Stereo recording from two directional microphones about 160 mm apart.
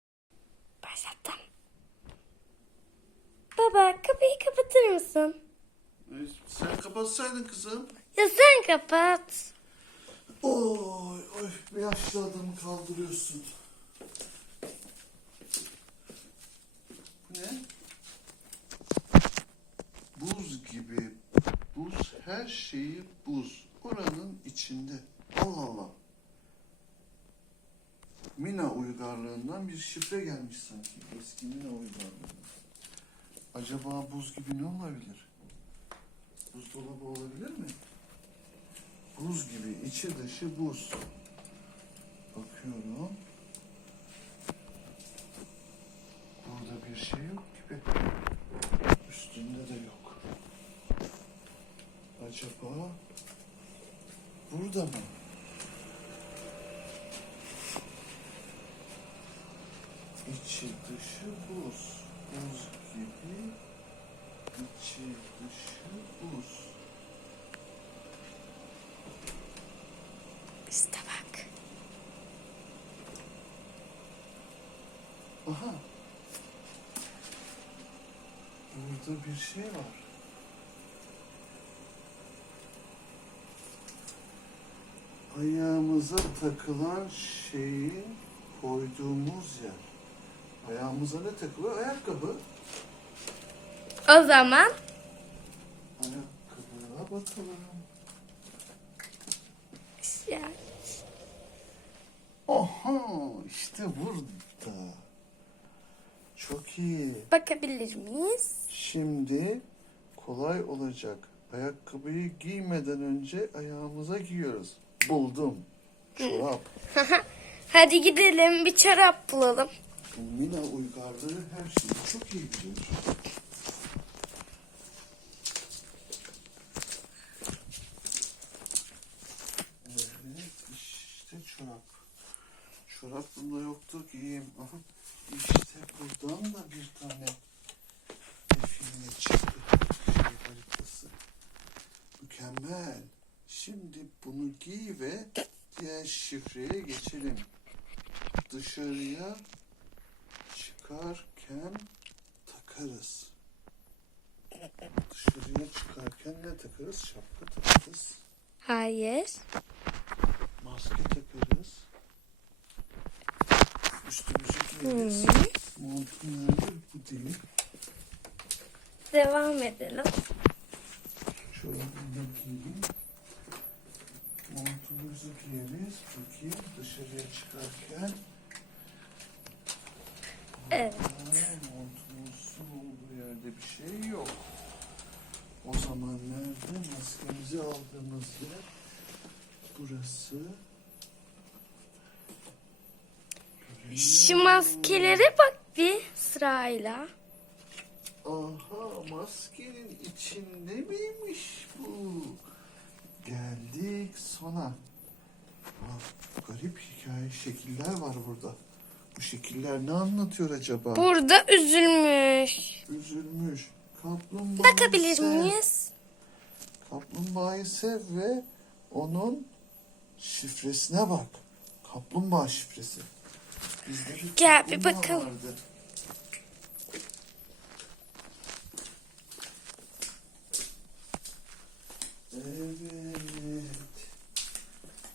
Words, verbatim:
Başlattım. Baba kapıyı kapatır mısın? Sen kapatsaydın kızım. Ya sen kapat. Oy oy bir yaşlı adamı kaldırıyorsun. Bu ne? Buz gibi. Buz, her şeyi buz. Oranın içinde. Allah Allah. Mina uygarlığından bir şifre gelmiş sanki. Eski Mina uygarlığından. Acaba buz gibi ne olabilir? Buzdolabı olabilir mi? Buz gibi, içi dışı buz. Bakıyorum. Burada bir şey yok gibi. Üstünde de yok. Acaba burada mı? İçi dışı buz. Buz gibi. İçi dışı buz. İşte bak. Aha. Burada bir şey var. Ayağımıza takılan şeyi koyduğumuz yer. Ayağımıza ne takılıyor? Ayakkabı. O zaman ayakkabıya bakalım. Ya. Oha, işte burada. Çok iyi. Bakabilir miyiz? Şimdi kolay olacak. Ayakkabıyı giymeden önce ayağımıza giyiyoruz. Buldum. Çorap. Hadi gidelim bir çorap bulalım. Mina uygarlığı her şeyi çok iyi biliyor. Evet, işte çorap. Çorap bunda yoktu, giyeyim. Aha. İşte buradan da bir tane define çıktı. Şey haritası. Mükemmel. Şimdi bunu giy ve diğer şifreye geçelim. Dışarıya çıkarken takarız. Dışarıya çıkarken ne takarız? Şapka takarız. Hayır. Maske takarız. Üstümüzü giyeriz. Montun nerede? Bu değil. Devam edelim. Çorabını giyeyim. Montumuzu giyeriz. Bakayım dışarıya çıkarken. Evet. Montumuzun olduğu yerde bir şey yok. O zaman nerede? Maskemizi aldığımız yer burası. Şu maskelere bak bir sırayla. Aha, maskenin içinde miymiş bu? Geldik sona. Aa, garip hikaye, şekiller var burada. Bu şekiller ne anlatıyor acaba? Burada üzülmüş. Üzülmüş. Kaplumbağayı bakabilir sev. miyiz? Kaplumbağayı sev ve onun şifresine bak. Kaplumbağa şifresi. Bizde bir gel bir bakalım. Vardı. Evet.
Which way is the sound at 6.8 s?
Centre (ahead or behind).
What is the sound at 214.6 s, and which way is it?
A woman's voice, 10° right (ahead or behind).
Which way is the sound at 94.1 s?
Centre (ahead or behind).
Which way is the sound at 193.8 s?
Centre (ahead or behind).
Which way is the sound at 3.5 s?
15° right (ahead or behind).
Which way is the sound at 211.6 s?
Centre (ahead or behind).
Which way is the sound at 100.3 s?
15° right (ahead or behind).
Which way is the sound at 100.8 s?
Centre (ahead or behind).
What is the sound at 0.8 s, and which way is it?
Speech, 15° right (ahead or behind).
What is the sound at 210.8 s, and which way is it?
Speech, 5° right (ahead or behind).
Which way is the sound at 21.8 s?
Centre (ahead or behind).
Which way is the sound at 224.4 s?
Centre (ahead or behind).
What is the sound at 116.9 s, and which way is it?
Speech, 15° right (ahead or behind).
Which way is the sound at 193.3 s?
Centre (ahead or behind).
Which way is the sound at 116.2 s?
Centre (ahead or behind).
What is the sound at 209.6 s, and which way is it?
Speech, 25° right (ahead or behind).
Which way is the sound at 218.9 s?
25° right (ahead or behind).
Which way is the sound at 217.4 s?
30° right (ahead or behind).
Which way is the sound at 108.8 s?
30° left (ahead or behind).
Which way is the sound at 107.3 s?
15° right (ahead or behind).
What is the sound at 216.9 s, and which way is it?
Coin, 30° right (ahead or behind).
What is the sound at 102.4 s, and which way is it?
Wail, 25° left (ahead or behind).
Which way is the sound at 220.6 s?
30° right (ahead or behind).